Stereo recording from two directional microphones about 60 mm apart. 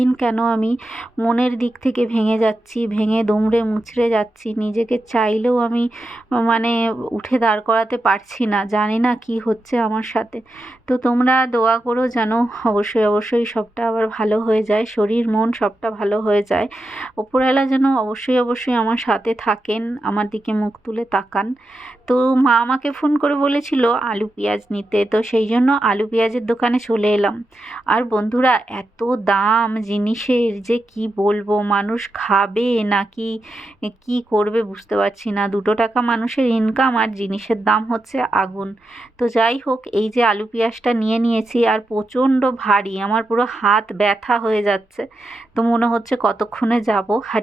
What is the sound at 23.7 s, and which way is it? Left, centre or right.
Speech, centre.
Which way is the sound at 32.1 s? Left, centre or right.
Centre.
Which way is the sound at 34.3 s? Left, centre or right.
Centre.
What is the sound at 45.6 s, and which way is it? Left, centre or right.
Speech, centre.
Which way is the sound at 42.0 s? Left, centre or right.
Centre.